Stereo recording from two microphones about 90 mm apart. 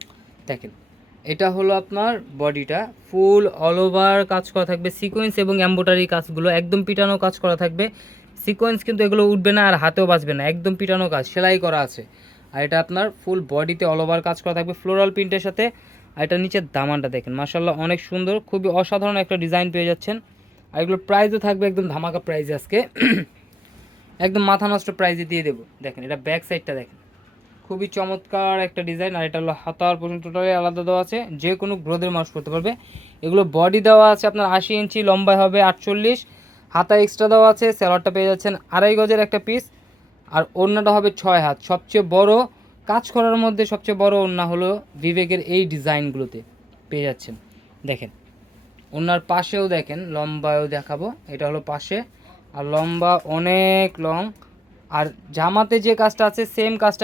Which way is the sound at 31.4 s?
30° right (ahead or behind).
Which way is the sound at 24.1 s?
65° right (ahead or behind).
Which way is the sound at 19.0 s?
15° right (ahead or behind).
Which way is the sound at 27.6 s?
35° right (ahead or behind).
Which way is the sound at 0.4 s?
50° right (ahead or behind).